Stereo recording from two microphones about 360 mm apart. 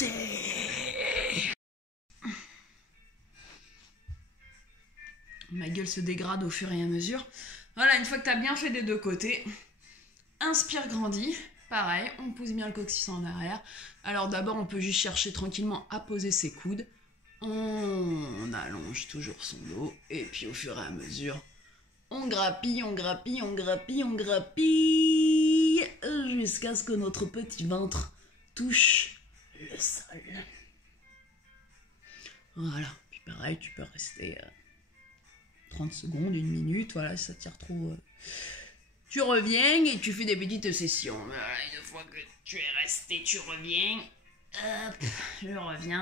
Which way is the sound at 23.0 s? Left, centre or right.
Centre.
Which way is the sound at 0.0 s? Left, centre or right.
Centre.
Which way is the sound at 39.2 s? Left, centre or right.
Left.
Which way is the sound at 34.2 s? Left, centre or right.
Left.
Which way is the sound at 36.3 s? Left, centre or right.
Left.